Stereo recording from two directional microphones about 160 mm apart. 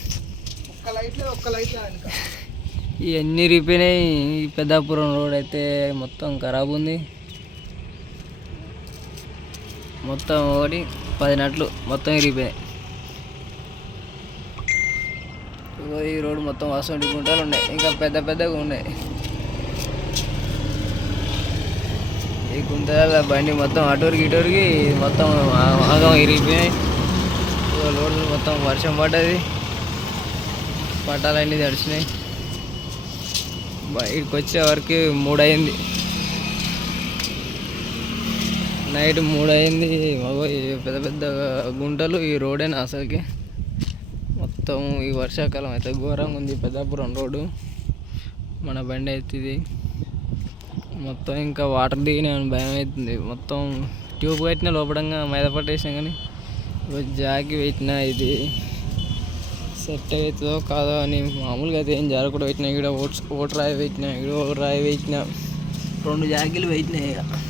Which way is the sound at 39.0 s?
20° right (ahead or behind).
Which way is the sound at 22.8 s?
Centre (ahead or behind).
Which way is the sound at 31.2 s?
10° right (ahead or behind).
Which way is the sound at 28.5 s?
5° right (ahead or behind).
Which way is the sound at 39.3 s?
40° right (ahead or behind).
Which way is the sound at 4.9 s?
15° right (ahead or behind).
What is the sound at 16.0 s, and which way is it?
Speech, centre (ahead or behind).